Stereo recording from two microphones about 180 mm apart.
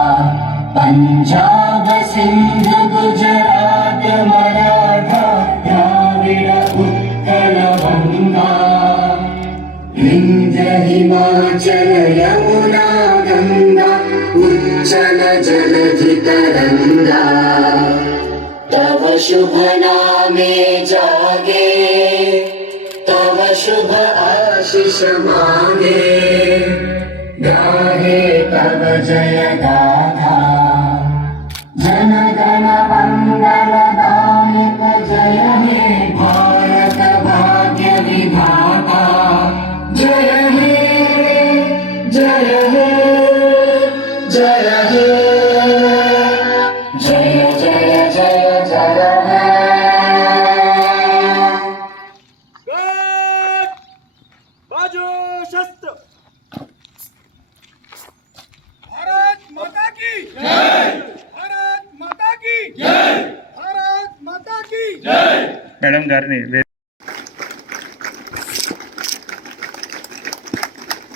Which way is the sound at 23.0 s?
40° right (ahead or behind).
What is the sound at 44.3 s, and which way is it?
Music, 20° left (ahead or behind).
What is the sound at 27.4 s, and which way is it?
Chant, 70° right (ahead or behind).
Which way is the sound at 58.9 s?
90° right.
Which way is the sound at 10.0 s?
50° right (ahead or behind).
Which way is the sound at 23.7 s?
40° right (ahead or behind).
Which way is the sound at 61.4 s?
90° right.